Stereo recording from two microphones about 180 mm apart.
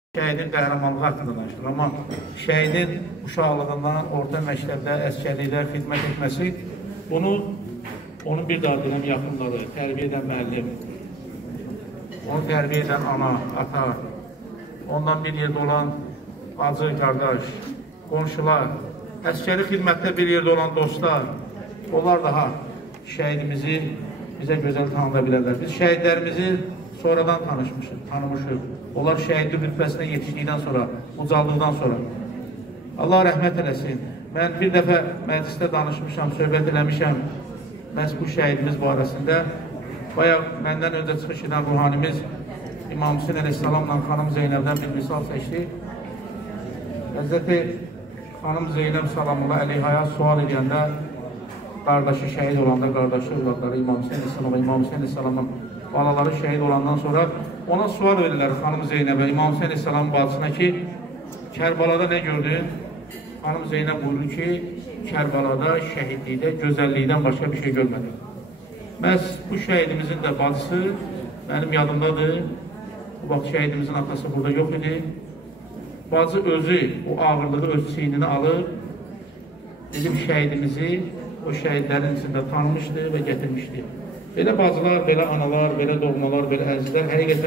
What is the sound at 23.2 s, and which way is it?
A man's voice, 70° left (ahead or behind).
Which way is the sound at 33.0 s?
65° left (ahead or behind).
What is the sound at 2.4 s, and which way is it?
A man's voice, 85° left.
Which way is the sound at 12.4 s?
75° left (ahead or behind).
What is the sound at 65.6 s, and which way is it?
A man's voice, 70° left (ahead or behind).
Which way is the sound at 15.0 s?
90° left.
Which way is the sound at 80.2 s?
75° left (ahead or behind).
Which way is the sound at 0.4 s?
90° left.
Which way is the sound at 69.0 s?
70° left (ahead or behind).